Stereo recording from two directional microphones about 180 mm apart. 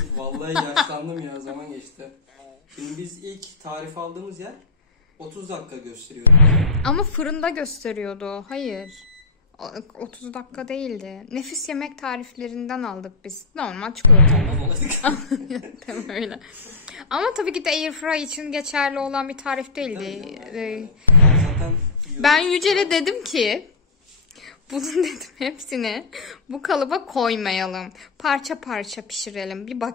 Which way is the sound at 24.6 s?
Centre (ahead or behind).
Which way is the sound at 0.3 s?
Centre (ahead or behind).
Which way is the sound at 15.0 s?
Centre (ahead or behind).